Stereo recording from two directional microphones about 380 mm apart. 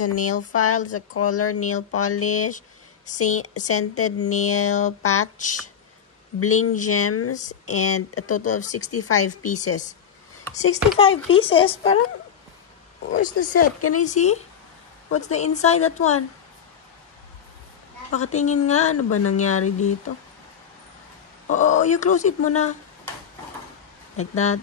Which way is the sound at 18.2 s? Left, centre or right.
Centre.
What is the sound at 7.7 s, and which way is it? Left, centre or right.
Speech, left.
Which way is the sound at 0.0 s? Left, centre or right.
Left.